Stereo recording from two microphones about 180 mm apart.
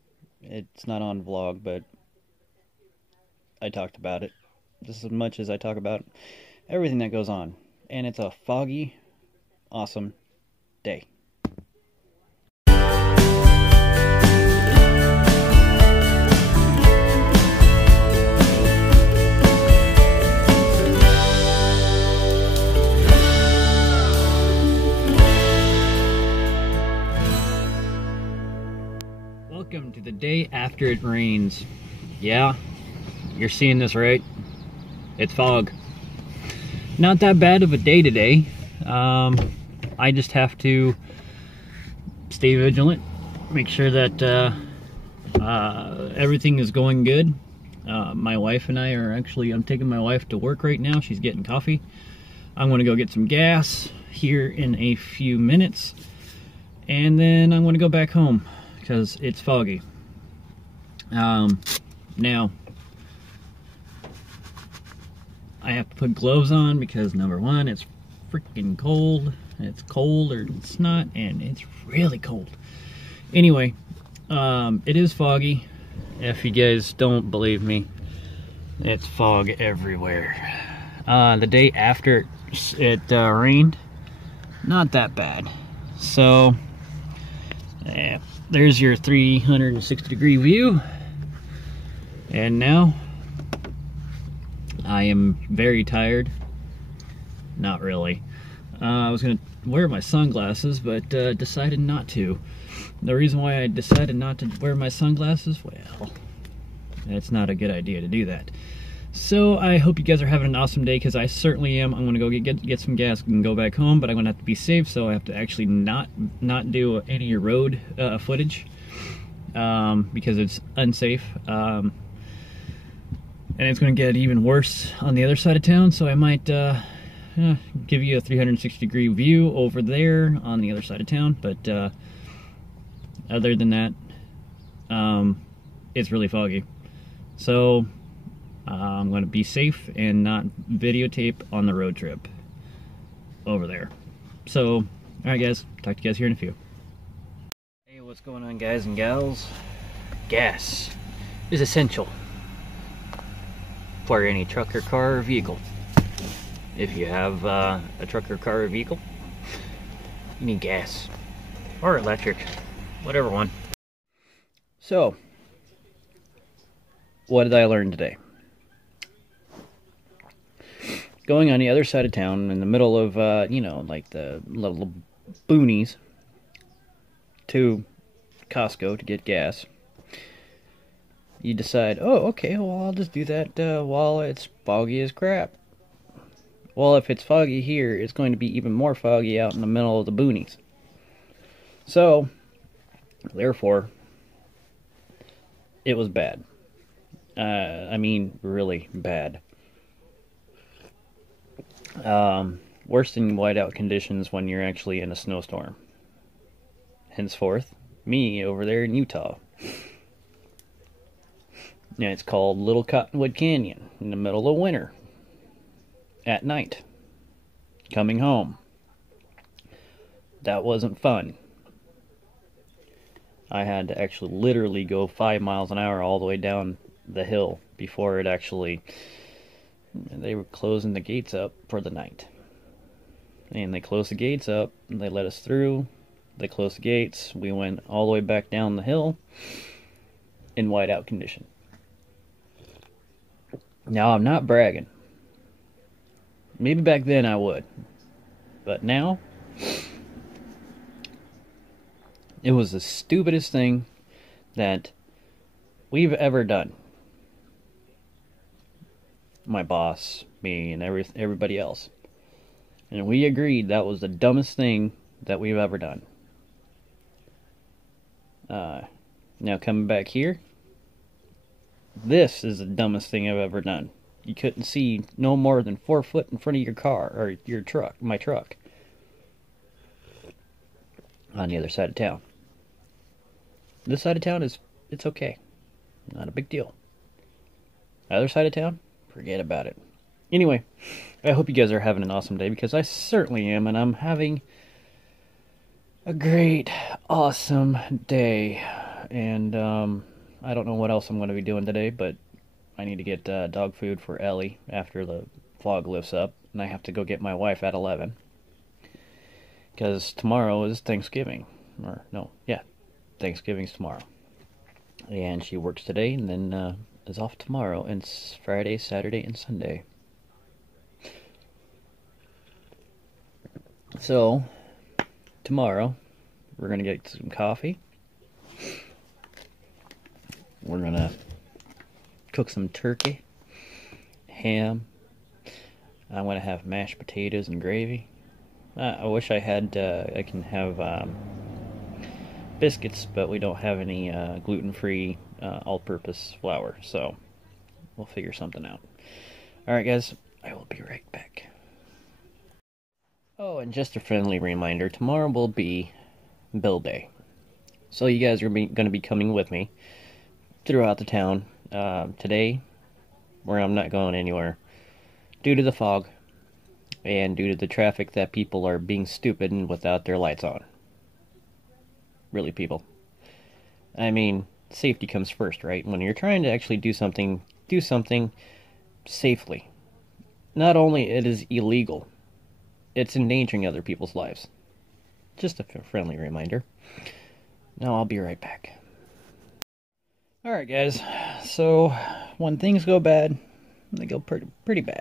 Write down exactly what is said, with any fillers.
It's not on vlog, but I talked about it just as much as I talk about everything that goes on. And it's a foggy, awesome day. Welcome to the day after it rains. Yeah, you're seeing this right. It's fog. Not that bad of a day today. Um, I just have to stay vigilant, make sure that uh, uh, everything is going good. Uh, my wife and I are actually, I'm taking my wife to work right now. She's getting coffee. I'm going to go get some gas here in a few minutes. And then I'm going to go back home because it's foggy. Um, now, I have to put gloves on because number one, it's freaking cold. It's cold or it's not, and it's really cold. Anyway, um, it is foggy. If you guys don't believe me, it's fog everywhere. Uh, the day after it uh, rained, not that bad. So, yeah, there's your three hundred sixty degree view. And now, I am very tired. Not really. Uh, I was going to wear my sunglasses, but uh, decided not to. The reason why I decided not to wear my sunglasses, well, it's not a good idea to do that. So I hope you guys are having an awesome day, because I certainly am. I'm going to go get, get get some gas and go back home, but I'm going to have to be safe, so I have to actually not not do any road uh, footage um, because it's unsafe. Um, and it's going to get even worse on the other side of town, so I might uh, uh, give you a three hundred sixty degree view over there on the other side of town, but uh, other than that, um, it's really foggy. So uh, I'm going to be safe and not videotape on the road trip over there. So, alright guys, talk to you guys here in a few. Hey, what's going on, guys and gals? Gas is essential for any truck or car or vehicle. If you have uh, a truck or car or vehicle, you need gas or electric, whatever one. So, what did I learn today? Going on the other side of town, in the middle of, uh, you know, like the little boonies, to Costco to get gas, you decide, oh, okay, well, I'll just do that uh, while it's foggy as crap. Well, if it's foggy here, it's going to be even more foggy out in the middle of the boonies. So, therefore, it was bad. Uh, I mean, really bad. Um, worse than whiteout conditions when you're actually in a snowstorm. Henceforth, me over there in Utah. And it's called Little Cottonwood Canyon in the middle of winter. At night. Coming home. That wasn't fun. I had to actually literally go five miles an hour all the way down the hill before it actually... They were closing the gates up for the night. And they closed the gates up, and they let us through. They closed the gates. We went all the way back down the hill in whiteout condition. Now, I'm not bragging. Maybe back then I would. But now, it was the stupidest thing that we've ever done. My boss, me, and every, everybody else. And we agreed that was the dumbest thing that we've ever done. Uh, now coming back here, this is the dumbest thing I've ever done. You couldn't see no more than four foot in front of your car, or your truck, my truck. On the other side of town. This side of town is, it's okay. Not a big deal. The other side of town, forget about it. Anyway, I hope you guys are having an awesome day, because I certainly am, and I'm having a great, awesome day. And um, I don't know what else I'm going to be doing today, but I need to get uh, dog food for Ellie after the fog lifts up, and I have to go get my wife at eleven. Because tomorrow is Thanksgiving. Or, no, yeah, Thanksgiving's tomorrow. And she works today, and then uh, is off tomorrow, and it's Friday, Saturday, and Sunday. So, tomorrow, we're going to get some coffee. We're going to cook some turkey, ham. I'm going to have mashed potatoes and gravy. Uh, I wish I had, uh, I can have um, biscuits, but we don't have any uh, gluten-free uh, all-purpose flour, so we'll figure something out. Alright guys, I will be right back. Oh, and just a friendly reminder, tomorrow will be Bill Day. So you guys are going to be coming with me throughout the town uh, today, where I'm not going anywhere, due to the fog. And due to the traffic that people are being stupid and without their lights on. Really, people. I mean, safety comes first, right? When you're trying to actually do something, do something safely. Not only it is illegal, it's endangering other people's lives. Just a friendly reminder. Now I'll be right back. Alright guys, so when things go bad, they go pretty, pretty bad.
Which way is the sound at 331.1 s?
45° left (ahead or behind).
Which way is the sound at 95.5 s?
55° right (ahead or behind).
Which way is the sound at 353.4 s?
Centre (ahead or behind).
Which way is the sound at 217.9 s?
Centre (ahead or behind).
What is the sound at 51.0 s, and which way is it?
Speech, 55° right (ahead or behind).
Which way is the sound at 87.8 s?
50° right (ahead or behind).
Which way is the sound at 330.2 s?
10° left (ahead or behind).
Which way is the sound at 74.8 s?
60° right (ahead or behind).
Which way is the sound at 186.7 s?
Centre (ahead or behind).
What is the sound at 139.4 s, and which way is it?
Speech, 50° right (ahead or behind).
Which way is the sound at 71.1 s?
45° right (ahead or behind).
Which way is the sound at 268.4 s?
5° right (ahead or behind).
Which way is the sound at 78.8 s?
30° left (ahead or behind).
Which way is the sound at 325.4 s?
5° right (ahead or behind).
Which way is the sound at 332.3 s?
Centre (ahead or behind).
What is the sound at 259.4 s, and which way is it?
Speech, 5° right (ahead or behind).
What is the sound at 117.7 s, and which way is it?
Speech, 55° right (ahead or behind).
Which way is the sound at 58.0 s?
Centre (ahead or behind).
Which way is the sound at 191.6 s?
Centre (ahead or behind).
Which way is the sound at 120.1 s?
55° right (ahead or behind).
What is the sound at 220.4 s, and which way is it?
Speech, centre (ahead or behind).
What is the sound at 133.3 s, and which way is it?
Speech, 50° right (ahead or behind).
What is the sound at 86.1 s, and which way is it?
Speech, 40° right (ahead or behind).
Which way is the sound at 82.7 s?
30° left (ahead or behind).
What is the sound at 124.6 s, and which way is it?
Speech, 50° right (ahead or behind).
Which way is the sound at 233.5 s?
5° right (ahead or behind).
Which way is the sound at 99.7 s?
Centre (ahead or behind).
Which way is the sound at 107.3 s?
50° right (ahead or behind).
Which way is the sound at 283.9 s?
5° right (ahead or behind).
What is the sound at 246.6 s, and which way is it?
Speech, 5° right (ahead or behind).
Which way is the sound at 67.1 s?
10° left (ahead or behind).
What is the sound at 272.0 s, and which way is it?
Speech, 5° right (ahead or behind).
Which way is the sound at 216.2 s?
Centre (ahead or behind).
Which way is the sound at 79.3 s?
55° left (ahead or behind).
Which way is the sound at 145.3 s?
50° right (ahead or behind).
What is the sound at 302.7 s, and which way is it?
Speech, centre (ahead or behind).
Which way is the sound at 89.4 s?
30° right (ahead or behind).